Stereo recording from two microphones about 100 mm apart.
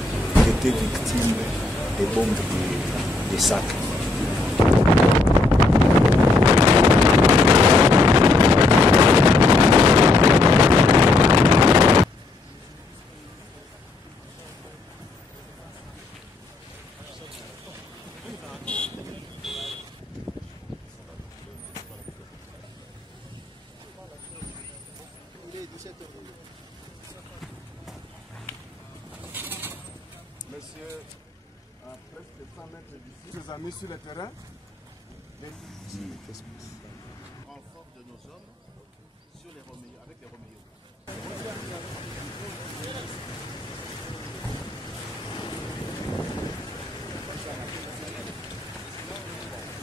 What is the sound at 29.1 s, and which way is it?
Pigeon, 20° right (ahead or behind).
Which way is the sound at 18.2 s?
Centre (ahead or behind).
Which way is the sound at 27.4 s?
Centre (ahead or behind).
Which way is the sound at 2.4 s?
Centre (ahead or behind).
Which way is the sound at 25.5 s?
35° right (ahead or behind).